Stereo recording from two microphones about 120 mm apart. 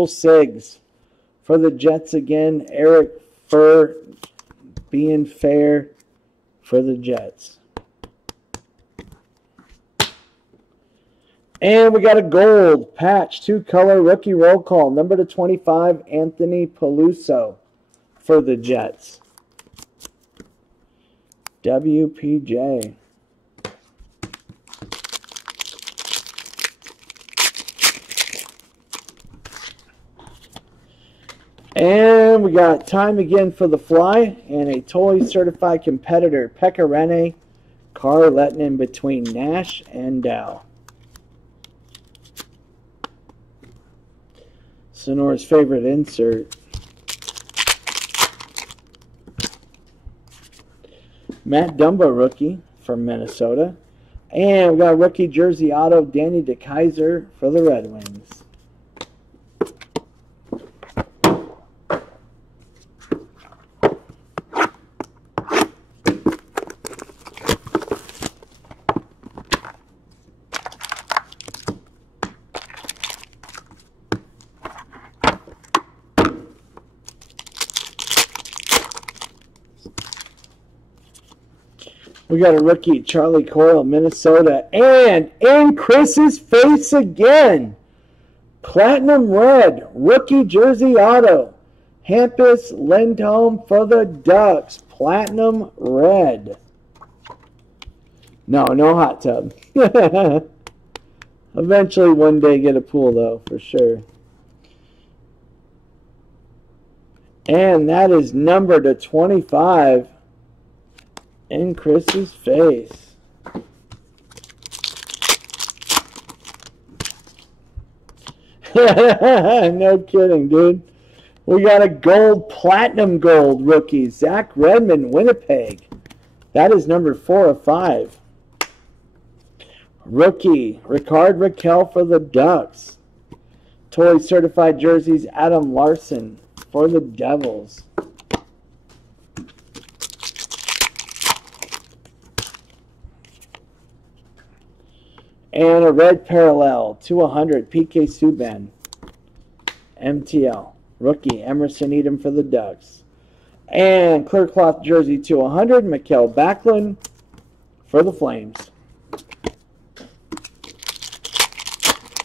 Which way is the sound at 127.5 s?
5° right (ahead or behind).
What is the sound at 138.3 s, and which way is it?
Chopping, 10° left (ahead or behind).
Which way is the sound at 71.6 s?
20° left (ahead or behind).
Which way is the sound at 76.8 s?
5° right (ahead or behind).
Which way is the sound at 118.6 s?
5° right (ahead or behind).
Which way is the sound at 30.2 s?
5° left (ahead or behind).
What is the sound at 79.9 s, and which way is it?
Crack, 30° left (ahead or behind).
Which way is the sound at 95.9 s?
10° left (ahead or behind).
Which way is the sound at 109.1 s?
20° right (ahead or behind).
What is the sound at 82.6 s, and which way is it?
Speech, 5° right (ahead or behind).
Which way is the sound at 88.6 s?
15° right (ahead or behind).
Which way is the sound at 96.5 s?
25° right (ahead or behind).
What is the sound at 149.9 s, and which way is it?
A man's voice, 5° right (ahead or behind).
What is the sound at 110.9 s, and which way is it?
Shuffling cards, centre (ahead or behind).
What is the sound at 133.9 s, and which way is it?
A man's voice, 5° right (ahead or behind).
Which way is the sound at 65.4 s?
Centre (ahead or behind).